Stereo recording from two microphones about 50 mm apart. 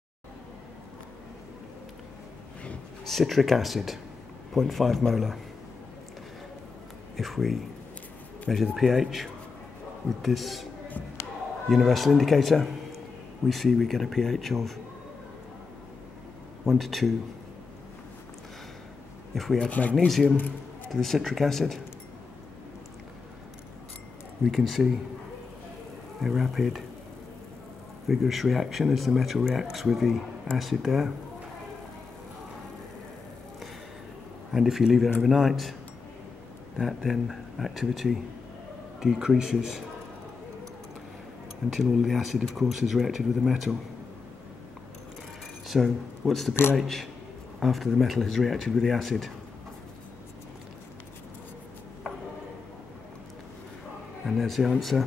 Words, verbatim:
Citric acid, zero point five molar. If we measure the pH with this universal indicator, we see we get a pH of one to two. If we add magnesium to the citric acid, we can see a rapid, vigorous reaction as the metal reacts with the acid there. And if you leave it overnight, that then activity decreases until all the acid, of course, has reacted with the metal. So, what's the pH after the metal has reacted with the acid? And there's the answer.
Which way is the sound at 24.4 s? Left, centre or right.
Centre.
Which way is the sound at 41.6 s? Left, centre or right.
Centre.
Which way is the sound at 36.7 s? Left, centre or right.
Centre.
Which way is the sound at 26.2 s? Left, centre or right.
Centre.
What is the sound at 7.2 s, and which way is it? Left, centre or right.
Speech, centre.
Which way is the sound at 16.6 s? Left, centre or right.
Centre.